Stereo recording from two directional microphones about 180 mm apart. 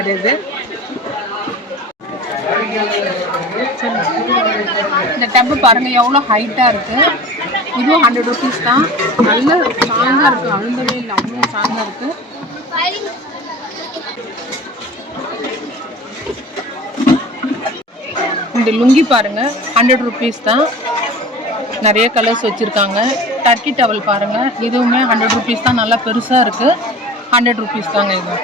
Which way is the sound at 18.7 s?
35° right (ahead or behind).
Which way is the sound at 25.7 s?
35° right (ahead or behind).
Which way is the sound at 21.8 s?
40° right (ahead or behind).